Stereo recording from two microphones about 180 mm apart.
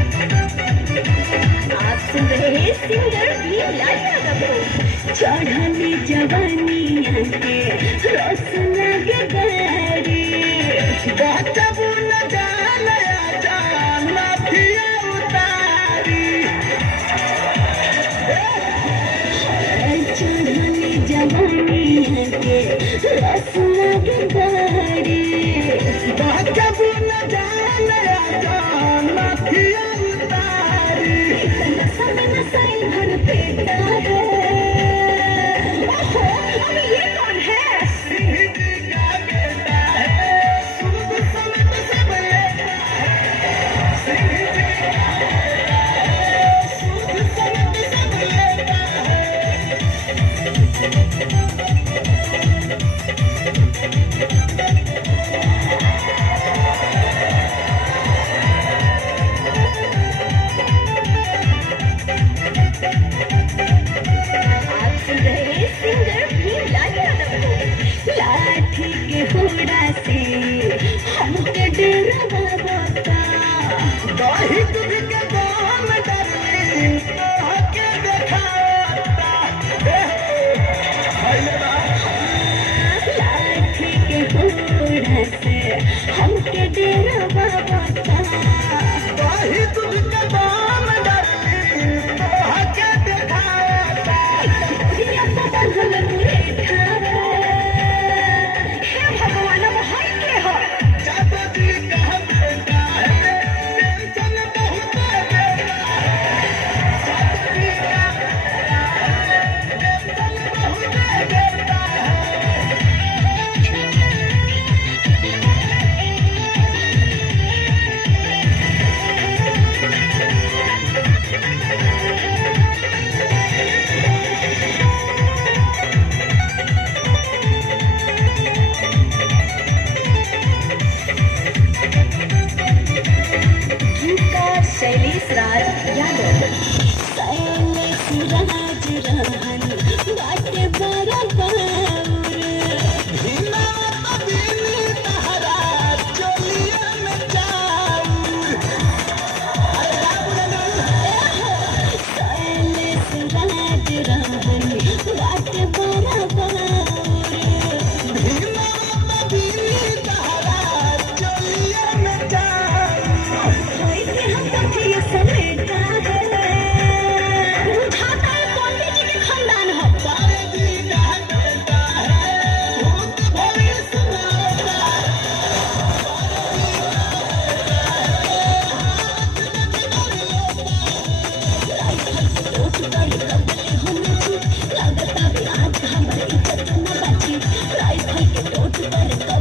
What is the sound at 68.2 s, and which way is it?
Music, 55° right (ahead or behind).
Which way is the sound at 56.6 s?
45° right (ahead or behind).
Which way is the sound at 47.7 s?
65° right (ahead or behind).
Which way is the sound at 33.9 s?
55° right (ahead or behind).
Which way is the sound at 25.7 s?
50° right (ahead or behind).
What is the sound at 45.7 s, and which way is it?
Music, 65° right (ahead or behind).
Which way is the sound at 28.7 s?
55° right (ahead or behind).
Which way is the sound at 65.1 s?
55° right (ahead or behind).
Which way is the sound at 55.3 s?
70° right (ahead or behind).